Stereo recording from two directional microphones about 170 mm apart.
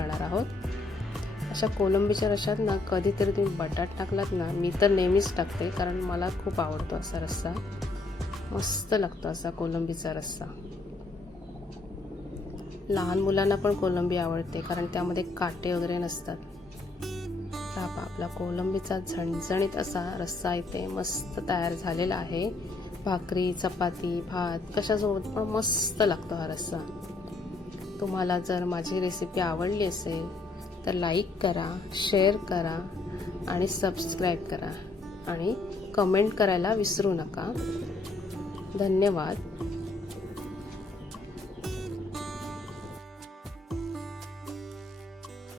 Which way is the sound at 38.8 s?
20° left (ahead or behind).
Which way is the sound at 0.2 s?
20° left (ahead or behind).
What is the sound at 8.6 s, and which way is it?
Speech, 20° left (ahead or behind).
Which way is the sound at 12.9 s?
20° left (ahead or behind).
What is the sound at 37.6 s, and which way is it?
Speech, centre (ahead or behind).